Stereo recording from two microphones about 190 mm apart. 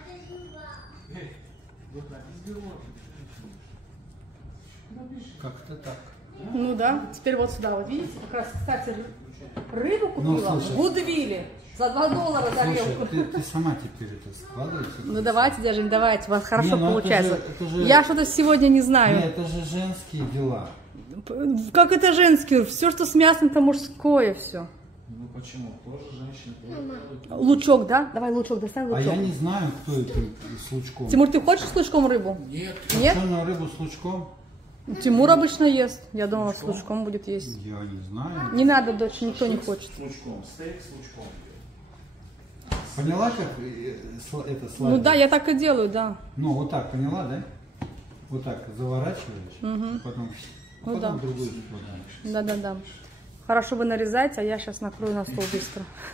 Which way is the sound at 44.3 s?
20° right (ahead or behind).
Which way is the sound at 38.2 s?
20° right (ahead or behind).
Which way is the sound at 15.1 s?
20° right (ahead or behind).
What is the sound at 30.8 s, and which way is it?
A woman's voice, 30° right (ahead or behind).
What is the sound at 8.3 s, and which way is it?
A man's voice, 40° right (ahead or behind).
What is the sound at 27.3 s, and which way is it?
A woman's voice, 30° right (ahead or behind).